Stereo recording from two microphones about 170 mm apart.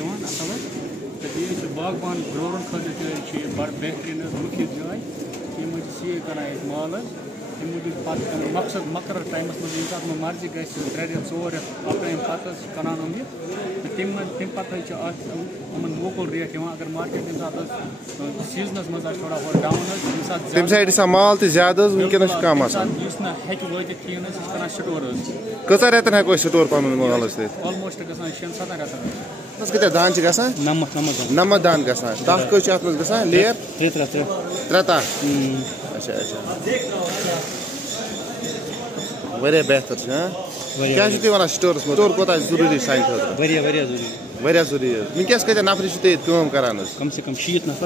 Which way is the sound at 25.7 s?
10° right (ahead or behind).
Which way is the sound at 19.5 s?
25° right (ahead or behind).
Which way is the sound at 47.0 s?
45° left (ahead or behind).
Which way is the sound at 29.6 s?
10° right (ahead or behind).